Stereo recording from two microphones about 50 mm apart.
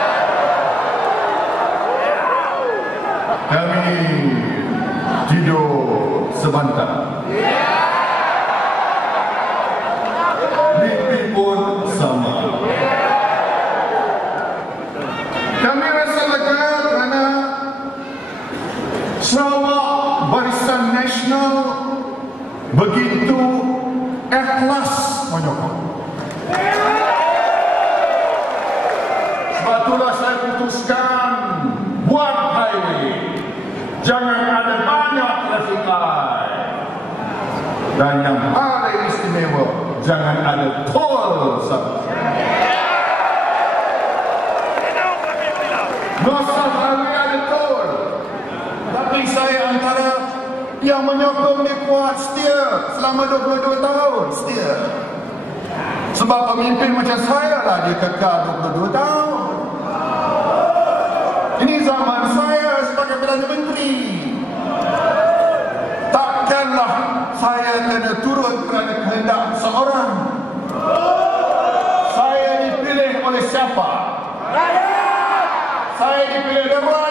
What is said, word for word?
Kami tidur sebentar. Mimpi pun sama. Kami rasa lega kerana Sarawak Barisan Nasional begitu ikhlas menyokong. Sebab itulah saya putuskan buat highway. Jangan ada banyak traffic light. Dan yang paling istimewa, jangan ada tol sama. Masa highway ada tol. Tapi saya antara yang menyokong dia kuat setia selama dua puluh dua tahun setia. Sebab pemimpin macam saya lah dia kekal dua puluh dua tahun. Ini zaman saya sebagai Perdana Menteri. Takkanlah saya kena turun kerana kehendak seorang. Saya dipilih oleh siapa? Saya dipilih oleh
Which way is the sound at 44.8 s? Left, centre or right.
Left.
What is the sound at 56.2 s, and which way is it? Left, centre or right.
A man's voice, right.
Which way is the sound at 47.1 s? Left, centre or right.
Left.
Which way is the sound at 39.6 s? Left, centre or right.
Left.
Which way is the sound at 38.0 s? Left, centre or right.
Left.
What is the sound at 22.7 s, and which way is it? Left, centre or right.
A man's voice, left.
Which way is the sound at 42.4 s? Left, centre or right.
Left.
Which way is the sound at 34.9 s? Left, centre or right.
Left.